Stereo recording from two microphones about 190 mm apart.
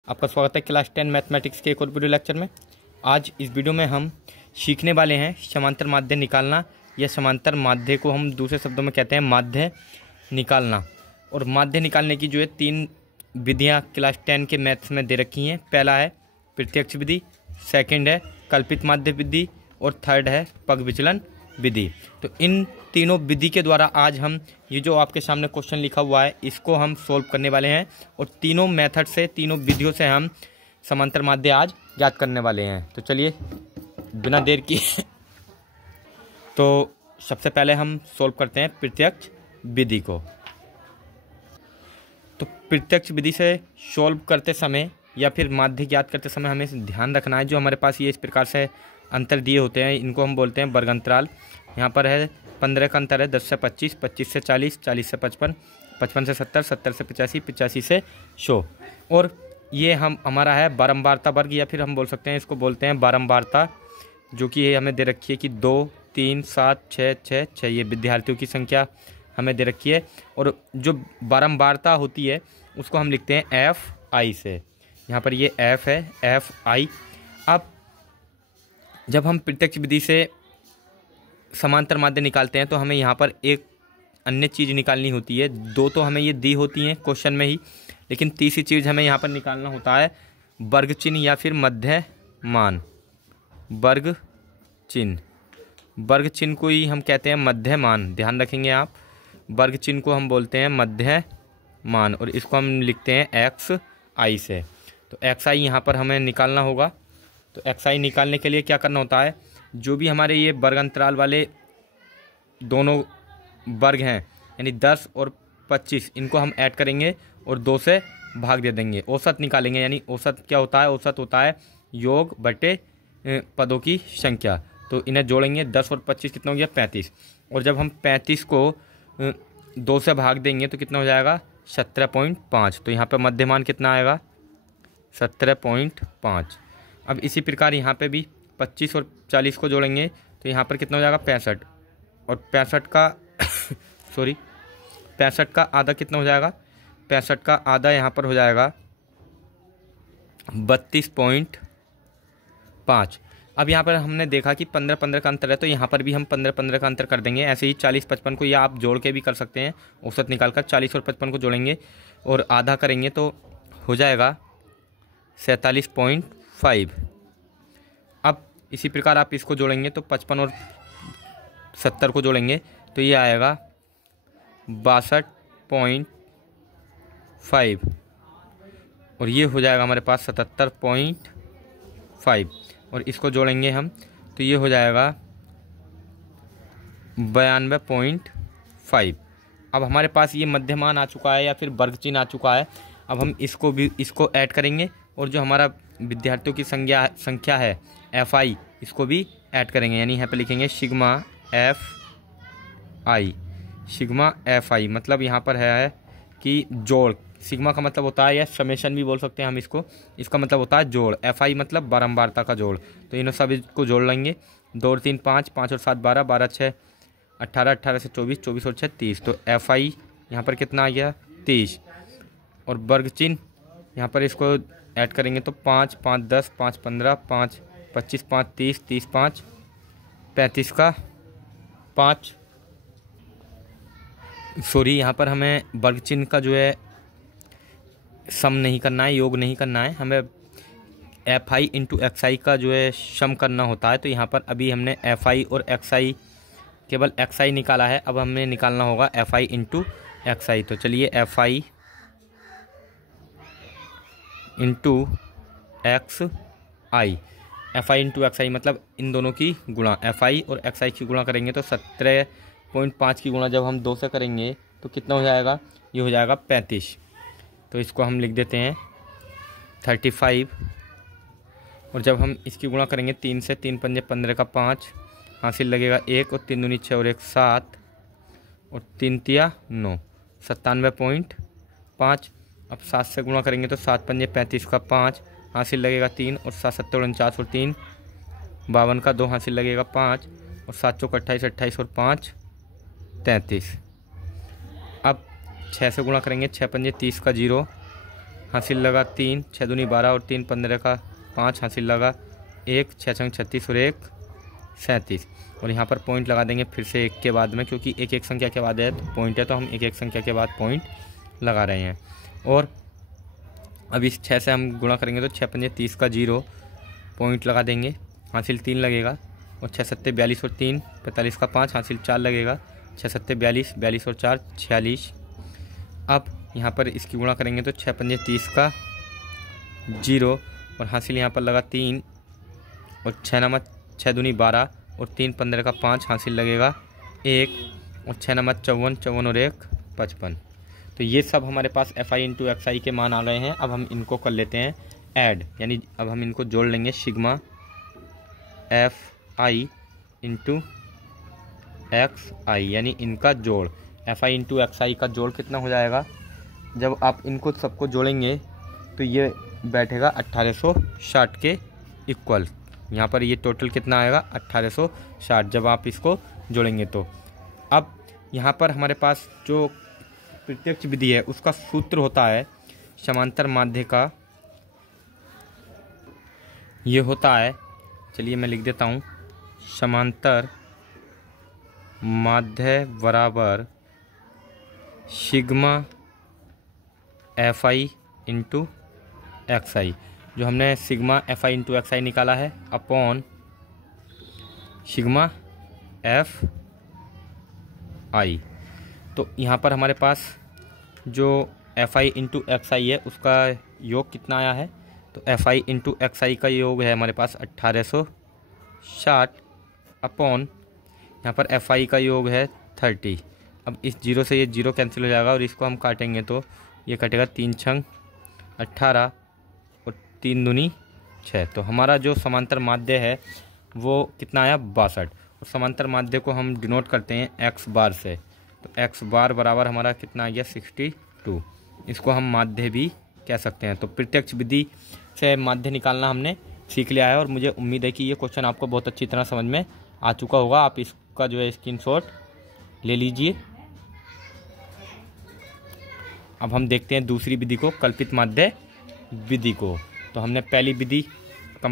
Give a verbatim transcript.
आपका स्वागत है क्लास टेन मैथमेटिक्स के एक और वीडियो लेक्चर में। आज इस वीडियो में हम सीखने वाले हैं समांतर माध्य निकालना, या समांतर माध्य को हम दूसरे शब्दों में कहते हैं माध्य निकालना। और माध्य निकालने की जो है तीन विधियां क्लास टेन के मैथ्स में दे रखी हैं। पहला है प्रत्यक्ष विधि, सेकंड है कल्पित माध्य विधि और थर्ड है पग विचलन विधि। तो इन तीनों विधि के द्वारा आज हम ये जो आपके सामने क्वेश्चन लिखा हुआ है इसको हम सोल्व करने वाले हैं, और तीनों मेथड से, तीनों विधियों से हम समांतर माध्य आज ज्ञात करने वाले हैं। तो चलिए बिना देर की तो सबसे पहले हम सोल्व करते हैं प्रत्यक्ष विधि को। तो प्रत्यक्ष विधि से सोल्व करते समय या फिर माध्य ज्ञात करते समय हमें ध्यान रखना है, जो हमारे पास ये इस प्रकार से अंतर दिए होते हैं इनको हम बोलते हैं वर्ग अंतराल। यहाँ पर है पंद्रह का अंतर है, दस से पच्चीस, पच्चीस से चालीस, चालीस से पचपन, पचपन से सत्तर, सत्तर से पिचासी, पिचासी से सौ। और ये हम हमारा है बारंबारता वर्ग, या फिर हम बोल सकते हैं इसको बोलते हैं बारंबारता, जो कि ये हमें दे रखी है कि दो, तीन, सात, छः, छः, छः, ये विद्यार्थियों की संख्या हमें दे रखी है। और जो बारंबारता होती है उसको हम लिखते हैं एफ आई से। यहाँ पर ये एफ है, एफ आई। अब जब हम प्रत्यक्ष विधि से समांतर माध्य निकालते हैं तो हमें यहाँ पर एक अन्य चीज़ निकालनी होती है। दो तो हमें ये दी होती हैं क्वेश्चन में ही, लेकिन तीसरी चीज़ हमें यहाँ पर निकालना होता है वर्ग चिन्ह या फिर मध्य मान। वर्ग चिन्ह, वर्ग चिन्ह को ही हम कहते हैं मध्य मान, ध्यान रखेंगे आप। वर्ग चिन्ह को हम बोलते हैं मध्य मान, और इसको हम लिखते हैं एक्स आई से। तो एक्स आई यहाँ पर हमें निकालना होगा। तो एक्स आई निकालने के लिए क्या करना होता है, जो भी हमारे ये वर्ग अंतराल वाले दोनों वर्ग हैं यानी दस और पच्चीस, इनको हम ऐड करेंगे और दो से भाग दे देंगे, औसत निकालेंगे। यानी औसत क्या होता है, औसत होता है योग बटे पदों की संख्या। तो इन्हें जोड़ेंगे, दस और पच्चीस कितना हो गया, पैंतीस। और जब हम पैंतीस को दो से भाग देंगे तो कितना हो जाएगा, सत्रह पॉइंट पाँच। तो यहाँ पर मध्यमान कितना आएगा, सत्रह पॉइंट पाँच। अब इसी प्रकार यहाँ पे भी पच्चीस और चालीस को जोड़ेंगे तो यहाँ पर कितना हो जाएगा, पैंसठ। और पैंसठ का सॉरी पैंसठ का आधा कितना हो जाएगा, पैंसठ का आधा यहाँ पर हो जाएगा बत्तीस पॉइंट पाँच। अब यहाँ पर हमने देखा कि पंद्रह पंद्रह का अंतर है, तो यहाँ पर भी हम पंद्रह पंद्रह का अंतर कर देंगे। ऐसे ही चालीस पचपन को या आप जोड़ के भी कर सकते हैं, औसत निकालकर चालीस और पचपन को जोड़ेंगे और आधा करेंगे तो हो जाएगा सैंतालीस पॉइंट फाइव। अब इसी प्रकार आप इसको जोड़ेंगे तो पचपन और सत्तर को जोड़ेंगे तो ये आएगा बासठ पॉइंट फाइव, और ये हो जाएगा हमारे पास सतहत्तर पॉइंट फाइव। और इसको जोड़ेंगे हम तो ये हो जाएगा बयानवे पॉइंट फाइव। अब हमारे पास ये मध्यमान आ चुका है या फिर वर्ग चिन्ह आ चुका है। अब हम इसको भी इसको ऐड करेंगे और जो हमारा विद्यार्थियों की संख्या संख्या है एफ आई, इसको भी ऐड करेंगे। यानी यहाँ पे लिखेंगे sigma F I, sigma F I मतलब यहाँ पर है कि जोड़। सिग्मा का मतलब होता है, या समेशन भी बोल सकते हैं हम इसको, इसका मतलब होता है जोड़। एफ आई मतलब बारंबारता का जोड़। तो इन्हों सब को जोड़ लेंगे, दो और तीन पाँच, पाँच और सात बारह, बारह छः अट्ठारह, अट्ठारह से चौबीस, चौबीस और छः तीस। तो एफ आई यहाँ पर कितना आ गया, तीस। और वर्ग चिन्ह यहाँ पर इसको ऐड करेंगे तो पाँच पाँच दस, पाँच पंद्रह, पाँच पच्चीस, पाँच तीस, तीस पाँच पैंतीस का पाँच सॉरी, यहाँ पर हमें वर्ग चिन्ह का जो है सम नहीं करना है, योग नहीं करना है, हमें एफ आई इंटू एक्स आई का जो है सम करना होता है। तो यहाँ पर अभी हमने एफ आई और एक्स आई केवल एक्स आई निकाला है, अब हमें निकालना होगा एफ आई इंटू एक्स आई। तो चलिए F I into x I, F I into x आई मतलब इन दोनों की गुणा, एफ आई और एक्स आई की गुणा करेंगे तो सत्रह पॉइंट पाँच की गुणा जब हम दो से करेंगे तो कितना हो जाएगा, ये हो जाएगा पैंतीस। तो इसको हम लिख देते हैं थर्टी फाइव, और जब हम इसकी गुणा करेंगे तीन से, तीन पंजे पंद्रह का पाँच, हासिल लगेगा एक, और तीन दूनी छः और एक सात, और तीन तिया नौ, सत्तानवे पॉइंट पाँच। अब सात से गुणा करेंगे तो सात पंजे पैंतीस का पाँच, हासिल लगेगा तीन, और सात सत्तर उनचास और तीन बावन का दो, हासिल लगेगा पाँच, और सात चौक अट्ठाईस, अट्ठाईस और पाँच तैंतीस। अब छः से गुणा करेंगे, छः पंजे तीस का जीरो, हासिल लगा तीन, छः दूनी बारह और तीन पंद्रह का पाँच, हासिल लगा एक, छः छंग छत्तीस और एक सैंतीस। और यहाँ पर पॉइंट लगा देंगे फिर से एक के बाद में, क्योंकि एक एक संख्या के बाद है तो पॉइंट है, तो हम एक एक संख्या के बाद पॉइंट लगा रहे हैं। और अब इस छः से हम गुणा करेंगे तो छः पंजे तीस का जीरो, पॉइंट लगा देंगे, हासिल तीन लगेगा, और छः सत्ते बयालीस और तीन पैंतालीस का पाँच, हासिल चार लगेगा, छः सत्ते बयालीस, बयालीस और चार छियालीस। अब यहाँ पर इसकी गुणा करेंगे तो छः पंजे तीस का जीरो, और हासिल यहाँ पर लगा तीन, और छः नमत छः दूनी बारह और तीन पंद्रह का पाँच, हासिल लगेगा एक, और छः नमत चौवन, चौवन और एक पचपन। तो ये सब हमारे पास एफ आई इंटू एक्स आई के मान आ गए हैं। अब हम इनको कर लेते हैं ऐड, यानी अब हम इनको जोड़ लेंगे, sigma F I into x आई, यानी इनका जोड़, एफ आई इंटू एक्स आई का जोड़ कितना हो जाएगा, जब आप इनको सबको जोड़ेंगे तो ये बैठेगा अट्ठारह सौ साठ के इक्वल। यहाँ पर ये टोटल कितना आएगा, अट्ठारह सौ साठ, जब आप इसको जोड़ेंगे तो। अब यहाँ पर हमारे पास जो प्रत्यक्ष विधि है उसका सूत्र होता है समांतर माध्य का, ये होता है, चलिए मैं लिख देता हूँ, समांतर माध्य बराबर sigma F I into x आई, जो हमने sigma F I into x आई निकाला है, अपॉन सिग्मा एफ आई। तो यहाँ पर हमारे पास जो एफ आई इंटू एक्स आई है उसका योग कितना आया है, तो एफ आई इंटू एक्स आई का योग है हमारे पास अट्ठारह सौ साठ, अपॉन यहाँ पर एफ आई का योग है थर्टी। अब इस जीरो से ये जीरो कैंसिल हो जाएगा, और इसको हम काटेंगे तो ये कटेगा तीन छंग अट्ठारह और तीन दूनी छः। तो हमारा जो समांतर माध्य है वो कितना आया, बासठ। और समांतर माध्य को हम डिनोट करते हैं एक्स बार से, तो एक्स बार बराबर हमारा कितना आ गया, सिक्सटी टू। इसको हम माध्य भी कह सकते हैं। तो प्रत्यक्ष विधि से माध्य निकालना हमने सीख लिया है, और मुझे उम्मीद है कि ये क्वेश्चन आपको बहुत अच्छी तरह समझ में आ चुका होगा। आप इसका जो है स्क्रीनशॉट ले लीजिए। अब हम देखते हैं दूसरी विधि को, कल्पित माध्य विधि को। तो हमने पहली विधि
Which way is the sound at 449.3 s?
40° left (ahead or behind).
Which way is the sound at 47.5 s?
55° left (ahead or behind).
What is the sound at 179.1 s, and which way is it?
Speech, 55° left (ahead or behind).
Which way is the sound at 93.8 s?
60° left (ahead or behind).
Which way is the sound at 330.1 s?
55° left (ahead or behind).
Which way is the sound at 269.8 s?
50° left (ahead or behind).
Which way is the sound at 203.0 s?
55° left (ahead or behind).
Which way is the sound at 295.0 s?
50° left (ahead or behind).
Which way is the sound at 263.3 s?
30° left (ahead or behind).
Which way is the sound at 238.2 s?
50° left (ahead or behind).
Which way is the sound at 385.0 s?
55° left (ahead or behind).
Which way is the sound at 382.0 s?
60° left (ahead or behind).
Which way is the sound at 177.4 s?
50° left (ahead or behind).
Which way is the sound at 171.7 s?
55° left (ahead or behind).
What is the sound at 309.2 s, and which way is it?
Speech, 50° left (ahead or behind).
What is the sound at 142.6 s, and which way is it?
Throat clearing, 60° left (ahead or behind).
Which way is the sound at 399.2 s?
40° left (ahead or behind).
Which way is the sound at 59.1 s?
50° left (ahead or behind).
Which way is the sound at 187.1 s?
55° left (ahead or behind).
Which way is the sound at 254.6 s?
55° left (ahead or behind).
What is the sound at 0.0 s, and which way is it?
Speech, 35° left (ahead or behind).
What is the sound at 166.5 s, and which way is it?
Speech, 60° left (ahead or behind).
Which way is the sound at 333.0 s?
55° left (ahead or behind).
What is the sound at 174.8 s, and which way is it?
A man's voice, 55° left (ahead or behind).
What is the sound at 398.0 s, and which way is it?
Speech, 50° left (ahead or behind).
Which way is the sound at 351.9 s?
50° left (ahead or behind).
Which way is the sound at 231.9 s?
40° left (ahead or behind).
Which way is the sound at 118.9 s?
55° left (ahead or behind).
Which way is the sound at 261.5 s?
55° left (ahead or behind).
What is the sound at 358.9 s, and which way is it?
Speech, 15° left (ahead or behind).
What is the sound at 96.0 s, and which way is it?
Speech, 60° left (ahead or behind).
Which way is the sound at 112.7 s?
60° left (ahead or behind).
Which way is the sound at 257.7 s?
45° left (ahead or behind).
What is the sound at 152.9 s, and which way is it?
A man's voice, 55° left (ahead or behind).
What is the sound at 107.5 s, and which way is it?
Speech, 35° left (ahead or behind).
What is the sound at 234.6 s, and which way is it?
Speech, 50° left (ahead or behind).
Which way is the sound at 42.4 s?
50° left (ahead or behind).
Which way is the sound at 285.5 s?
55° left (ahead or behind).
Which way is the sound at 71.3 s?
55° left (ahead or behind).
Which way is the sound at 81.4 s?
55° left (ahead or behind).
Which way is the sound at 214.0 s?
50° left (ahead or behind).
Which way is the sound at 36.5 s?
45° left (ahead or behind).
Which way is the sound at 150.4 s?
55° left (ahead or behind).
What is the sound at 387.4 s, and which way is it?
A man's voice, 55° left (ahead or behind).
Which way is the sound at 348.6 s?
50° left (ahead or behind).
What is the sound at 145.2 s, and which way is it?
A man's voice, 55° left (ahead or behind).